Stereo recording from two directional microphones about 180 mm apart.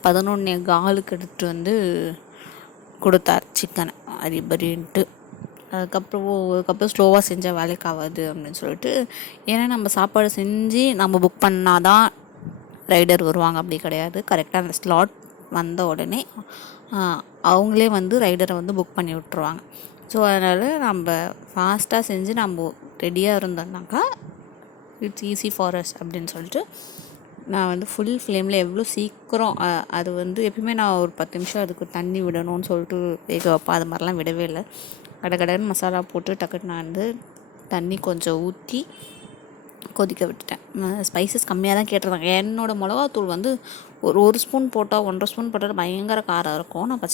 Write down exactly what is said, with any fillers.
பதினொன்னே காலுக்கு எடுத்துகிட்டு வந்து கொடுத்தார் சிக்கனை அரிபரின்ட்டு. அதுக்கப்புறம் அதுக்கப்புறம் ஸ்லோவாக செஞ்சால் வேலைக்கு ஆகாது அப்படின்னு சொல்லிட்டு, ஏன்னா நம்ம சாப்பாடு செஞ்சு நம்ம புக் பண்ணால் தான் ரைடர் வருவாங்க, அப்படி கிடையாது. கரெக்டாக அந்த ஸ்லாட் வந்த உடனே அவங்களே வந்து ரைடரை வந்து புக் பண்ணி விட்ருவாங்க. ஸோ அதனால் நம்ம ஃபாஸ்ட்டாக செஞ்சு நம்ம ரெடியாக இருந்தோம்னாக்கா இட்ஸ் ஈஸி ஃபார் அஸ் அப்படின்னு சொல்லிட்டு நான் வந்து ஃபுல் ஃப்ளேமில் எவ்வளோ சீக்கிரம் அது வந்து எப்பயுமே நான் ஒரு பத்து நிமிஷம் அதுக்கு தண்ணி விடணும்னு சொல்லிட்டு வேக வைப்பேன். அது மாதிரிலாம் விடவே இல்லை. கடை கடைன்னு மசாலா போட்டு டக்குன்னு நான் வந்து தண்ணி கொஞ்சம் ஊற்றி கொதிக்க விட்டுட்டேன். ஸ்பைசஸ் கம்மியாக தான் கேட்டிருந்தாங்க. என்னோடய மிளகாத்தூள் வந்து ஒரு ஒரு ஸ்பூன் போட்டால் ஒன்றரை ஸ்பூன் போட்டால் பயங்கர காரம் இருக்கும். நான் பச்சை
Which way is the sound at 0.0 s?
50° left (ahead or behind).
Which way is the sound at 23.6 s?
50° left (ahead or behind).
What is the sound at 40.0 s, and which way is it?
A woman's voice, 45° left (ahead or behind).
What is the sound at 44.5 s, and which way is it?
Speech, 35° left (ahead or behind).